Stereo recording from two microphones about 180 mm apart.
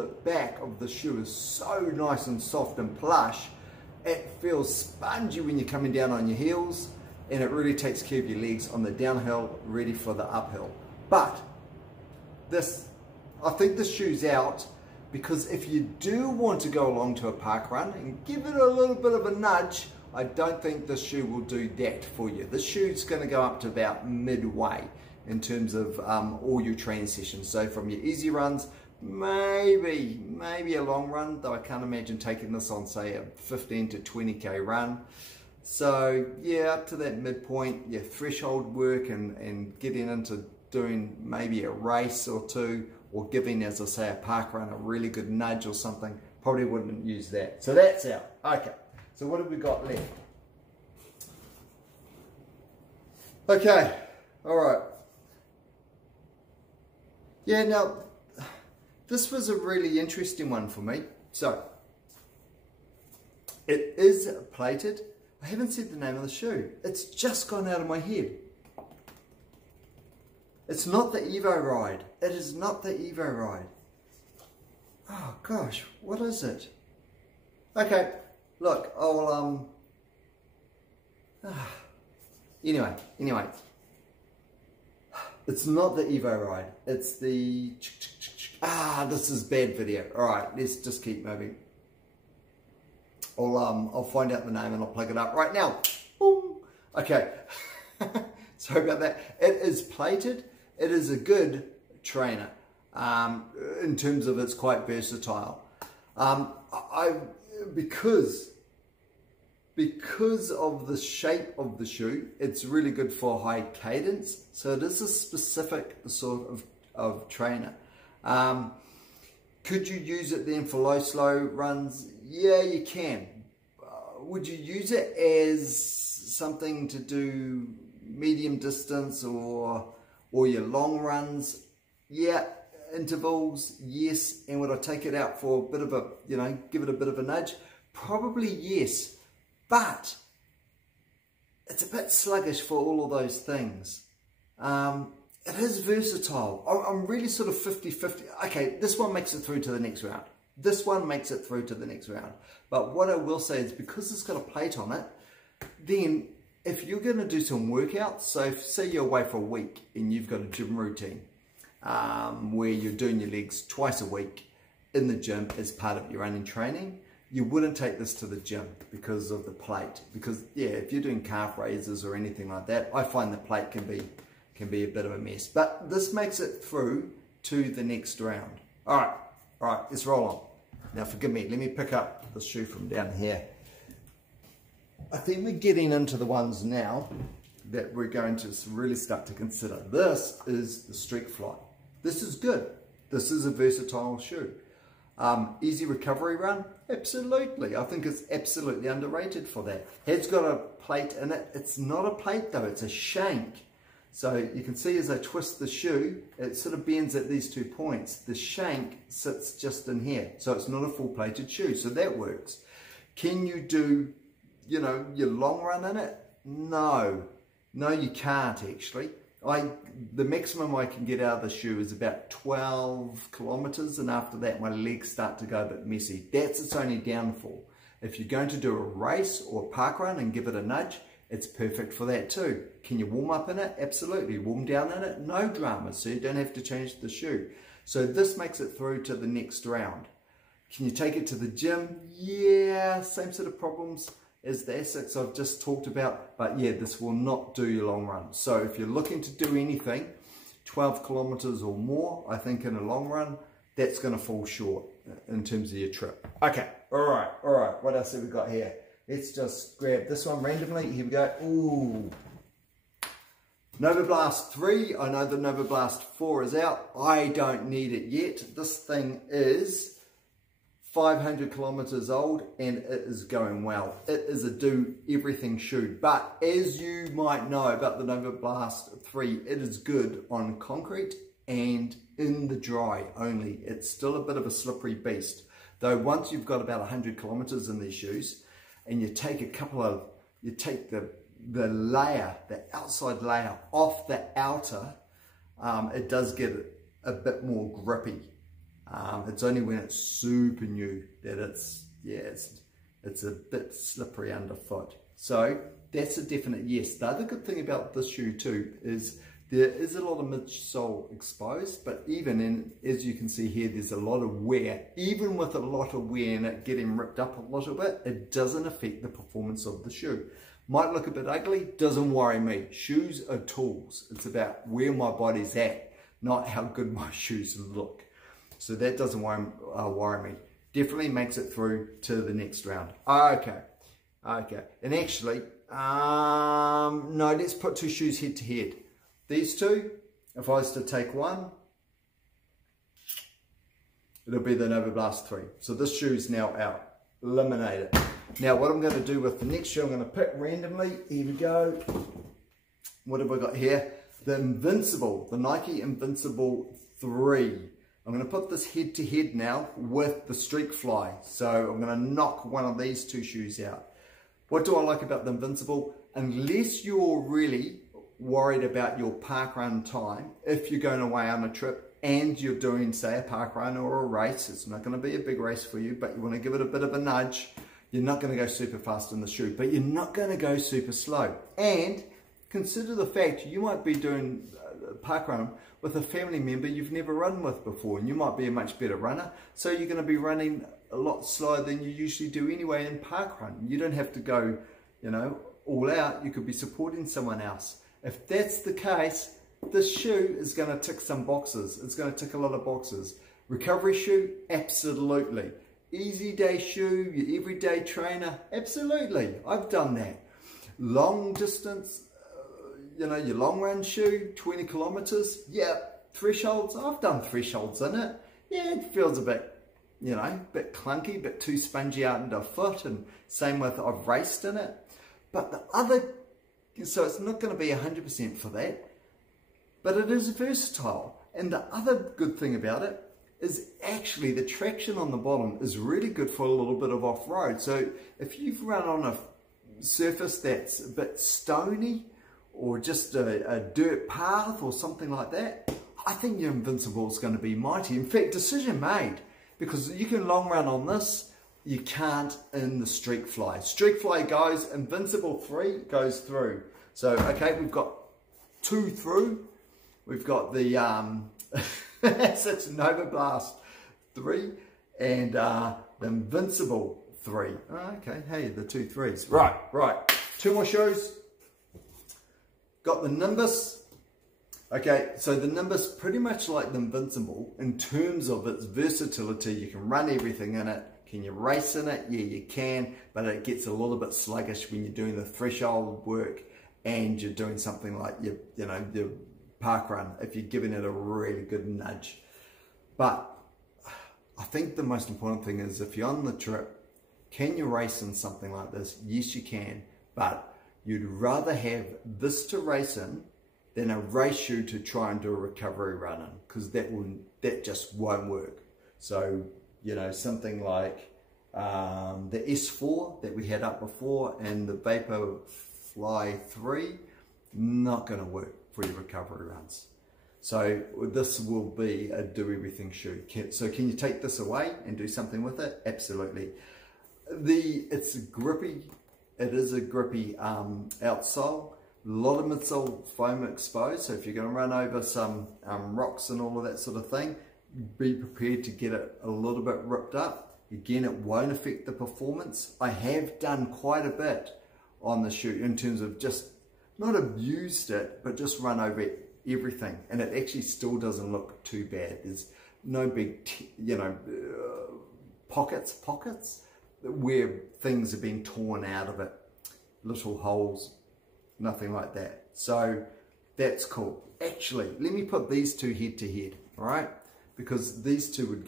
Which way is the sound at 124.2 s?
5° right (ahead or behind).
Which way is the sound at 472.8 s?
5° right (ahead or behind).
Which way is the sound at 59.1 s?
Centre (ahead or behind).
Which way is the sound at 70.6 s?
Centre (ahead or behind).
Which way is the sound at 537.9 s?
5° right (ahead or behind).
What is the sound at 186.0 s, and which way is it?
Speech, centre (ahead or behind).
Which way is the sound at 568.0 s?
5° right (ahead or behind).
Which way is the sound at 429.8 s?
5° right (ahead or behind).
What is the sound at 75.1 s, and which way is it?
Speech, centre (ahead or behind).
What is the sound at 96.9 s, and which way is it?
Speech, centre (ahead or behind).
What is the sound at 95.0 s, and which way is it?
Speech, 5° right (ahead or behind).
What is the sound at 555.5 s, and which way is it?
Speech, 10° right (ahead or behind).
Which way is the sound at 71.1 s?
5° right (ahead or behind).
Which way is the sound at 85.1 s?
5° right (ahead or behind).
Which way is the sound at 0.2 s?
5° right (ahead or behind).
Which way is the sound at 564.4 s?
10° right (ahead or behind).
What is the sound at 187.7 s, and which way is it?
Speech, 5° right (ahead or behind).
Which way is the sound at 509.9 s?
Centre (ahead or behind).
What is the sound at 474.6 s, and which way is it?
Speech, 5° right (ahead or behind).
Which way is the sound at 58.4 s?
Centre (ahead or behind).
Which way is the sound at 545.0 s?
10° right (ahead or behind).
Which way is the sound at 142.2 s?
5° right (ahead or behind).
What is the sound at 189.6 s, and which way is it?
Speech, 5° right (ahead or behind).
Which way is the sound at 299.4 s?
5° right (ahead or behind).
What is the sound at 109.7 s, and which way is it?
Speech, 5° right (ahead or behind).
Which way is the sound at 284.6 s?
5° right (ahead or behind).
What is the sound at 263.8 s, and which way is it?
Speech, 5° right (ahead or behind).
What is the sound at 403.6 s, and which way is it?
A man's voice, 5° right (ahead or behind).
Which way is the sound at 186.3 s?
20° right (ahead or behind).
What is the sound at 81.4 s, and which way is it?
Speech, centre (ahead or behind).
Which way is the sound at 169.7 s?
5° right (ahead or behind).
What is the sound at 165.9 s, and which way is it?
Speech, 5° right (ahead or behind).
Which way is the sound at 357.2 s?
5° right (ahead or behind).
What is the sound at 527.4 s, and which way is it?
Speech, 5° right (ahead or behind).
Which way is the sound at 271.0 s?
5° right (ahead or behind).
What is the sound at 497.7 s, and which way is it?
Speech, 5° right (ahead or behind).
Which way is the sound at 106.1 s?
5° right (ahead or behind).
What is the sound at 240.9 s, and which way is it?
Speech, 5° right (ahead or behind).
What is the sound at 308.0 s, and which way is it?
Speech, 10° right (ahead or behind).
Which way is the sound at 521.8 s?
5° right (ahead or behind).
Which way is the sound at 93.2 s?
Centre (ahead or behind).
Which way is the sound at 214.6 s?
5° right (ahead or behind).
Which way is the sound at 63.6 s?
5° right (ahead or behind).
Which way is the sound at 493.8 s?
5° right (ahead or behind).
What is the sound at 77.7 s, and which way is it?
Speech, 5° right (ahead or behind).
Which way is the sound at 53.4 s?
5° right (ahead or behind).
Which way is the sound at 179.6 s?
Centre (ahead or behind).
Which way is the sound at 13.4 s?
5° right (ahead or behind).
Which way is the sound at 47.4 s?
5° left (ahead or behind).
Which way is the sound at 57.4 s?
Centre (ahead or behind).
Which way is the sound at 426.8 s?
Centre (ahead or behind).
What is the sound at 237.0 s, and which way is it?
Speech, 5° right (ahead or behind).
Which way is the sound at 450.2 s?
10° right (ahead or behind).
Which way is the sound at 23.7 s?
5° right (ahead or behind).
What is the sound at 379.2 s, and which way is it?
Speech, 10° right (ahead or behind).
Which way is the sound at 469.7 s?
Centre (ahead or behind).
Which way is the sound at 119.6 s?
Centre (ahead or behind).